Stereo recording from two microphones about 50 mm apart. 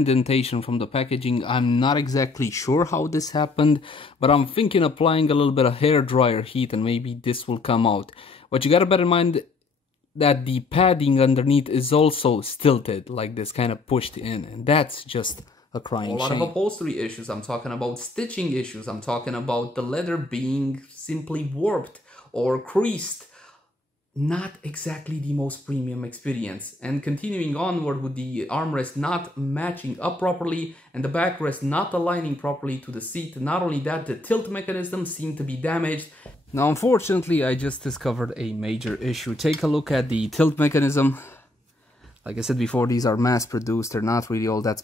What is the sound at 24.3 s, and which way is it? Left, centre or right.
Speech, left.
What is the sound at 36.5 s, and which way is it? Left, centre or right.
Speech, left.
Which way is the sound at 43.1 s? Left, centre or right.
Left.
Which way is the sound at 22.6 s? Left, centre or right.
Left.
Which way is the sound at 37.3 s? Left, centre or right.
Left.